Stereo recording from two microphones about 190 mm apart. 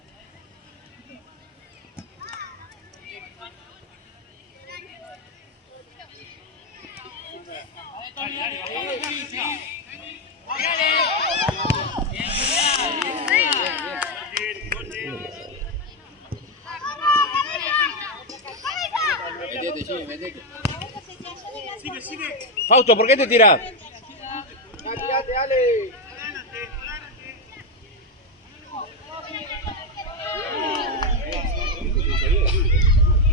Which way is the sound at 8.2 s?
20° right (ahead or behind).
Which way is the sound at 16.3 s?
30° right (ahead or behind).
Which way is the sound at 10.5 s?
55° left (ahead or behind).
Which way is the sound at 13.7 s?
10° left (ahead or behind).